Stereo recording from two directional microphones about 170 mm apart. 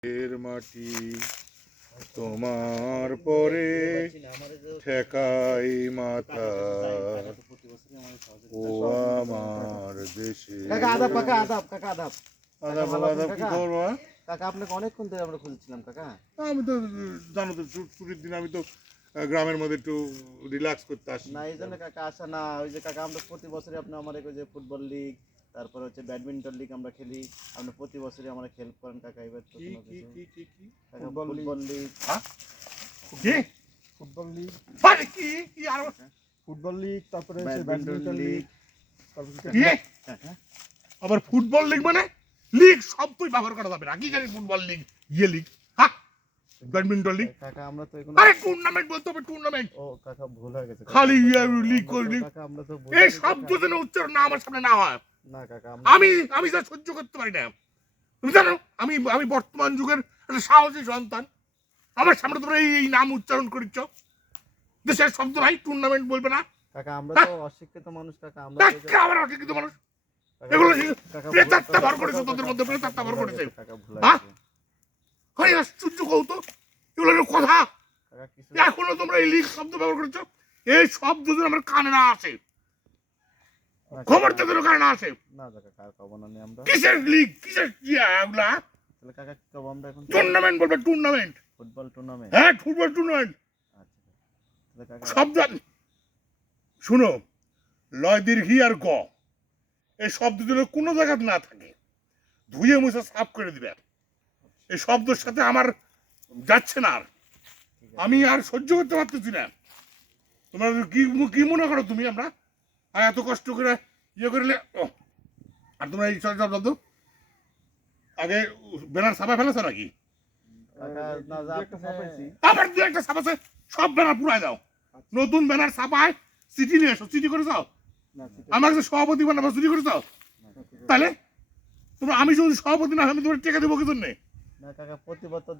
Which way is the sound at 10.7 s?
15° left (ahead or behind).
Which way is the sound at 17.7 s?
5° right (ahead or behind).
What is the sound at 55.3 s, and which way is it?
A man's voice, 15° left (ahead or behind).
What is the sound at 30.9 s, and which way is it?
Speech, 10° left (ahead or behind).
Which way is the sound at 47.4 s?
15° left (ahead or behind).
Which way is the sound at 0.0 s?
5° left (ahead or behind).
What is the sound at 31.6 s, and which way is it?
Speech, centre (ahead or behind).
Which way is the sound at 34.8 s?
5° left (ahead or behind).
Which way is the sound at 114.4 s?
25° right (ahead or behind).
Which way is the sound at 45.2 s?
5° right (ahead or behind).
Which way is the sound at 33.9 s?
20° left (ahead or behind).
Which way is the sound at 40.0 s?
20° left (ahead or behind).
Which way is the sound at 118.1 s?
5° right (ahead or behind).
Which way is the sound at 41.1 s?
Centre (ahead or behind).